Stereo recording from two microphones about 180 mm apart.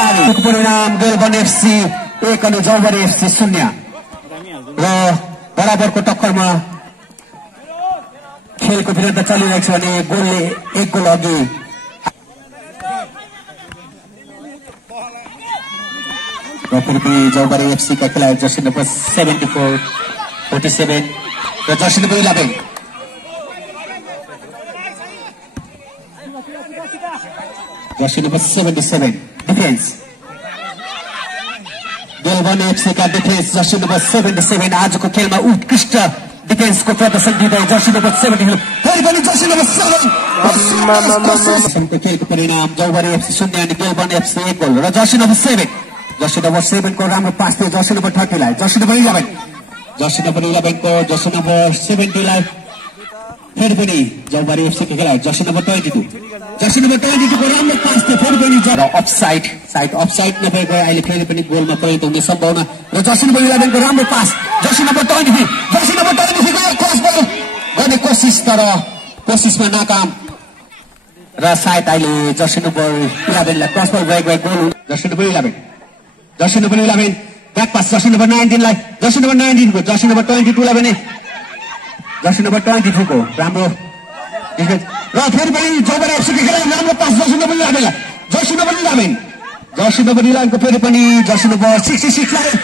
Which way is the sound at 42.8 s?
25° left (ahead or behind).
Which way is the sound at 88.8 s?
5° left (ahead or behind).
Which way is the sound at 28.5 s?
25° left (ahead or behind).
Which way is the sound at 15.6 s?
20° left (ahead or behind).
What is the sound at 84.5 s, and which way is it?
Speech, centre (ahead or behind).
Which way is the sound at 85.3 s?
20° left (ahead or behind).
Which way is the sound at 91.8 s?
15° left (ahead or behind).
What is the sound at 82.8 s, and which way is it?
Speech, 10° right (ahead or behind).